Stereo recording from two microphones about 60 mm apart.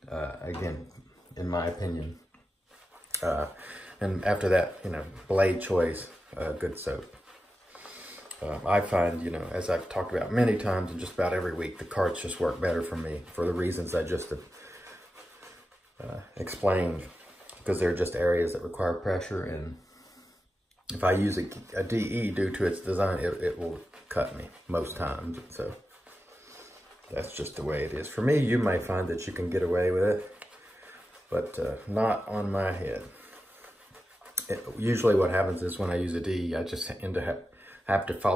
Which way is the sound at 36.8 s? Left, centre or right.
Right.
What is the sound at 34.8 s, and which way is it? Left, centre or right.
Speech, right.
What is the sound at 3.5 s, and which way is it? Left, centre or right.
Speech, right.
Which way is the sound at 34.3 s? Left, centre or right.
Right.